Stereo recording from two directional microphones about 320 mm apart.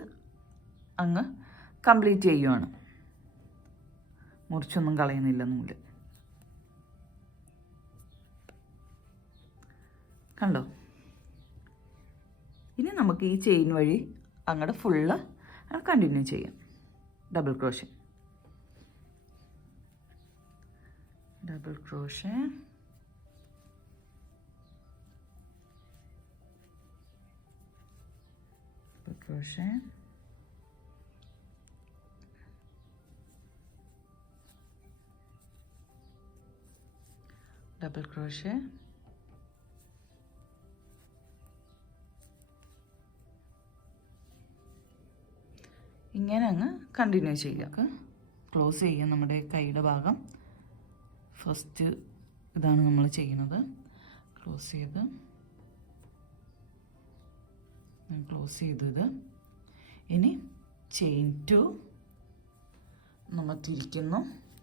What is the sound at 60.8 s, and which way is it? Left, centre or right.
A woman's voice, right.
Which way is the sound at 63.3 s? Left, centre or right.
Centre.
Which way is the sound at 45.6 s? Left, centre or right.
Centre.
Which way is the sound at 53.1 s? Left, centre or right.
Right.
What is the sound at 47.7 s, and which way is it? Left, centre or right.
A woman's voice, right.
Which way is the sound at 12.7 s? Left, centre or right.
Centre.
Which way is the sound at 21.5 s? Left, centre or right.
Centre.